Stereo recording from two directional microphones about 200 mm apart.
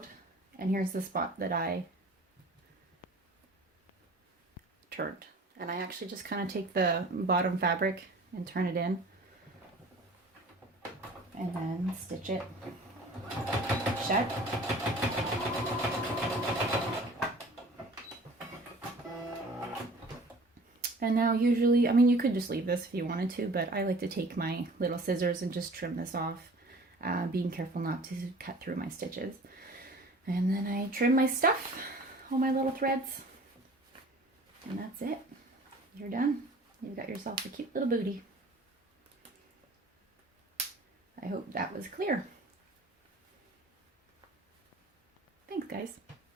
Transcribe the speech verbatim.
and here's the spot that I turned. And I actually just kind of take the bottom fabric and turn it in and then stitch it shut. And now usually, I mean, you could just leave this if you wanted to, but I like to take my little scissors and just trim this off, uh, being careful not to cut through my stitches. And then I trim my stuff, all my little threads, and that's it. You're done. You've got yourself a cute little booty. I hope that was clear. Thanks, guys.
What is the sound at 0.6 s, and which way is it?
Speech, 45° right (ahead or behind).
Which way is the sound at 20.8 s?
45° right (ahead or behind).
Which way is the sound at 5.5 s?
50° right (ahead or behind).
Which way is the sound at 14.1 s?
40° right (ahead or behind).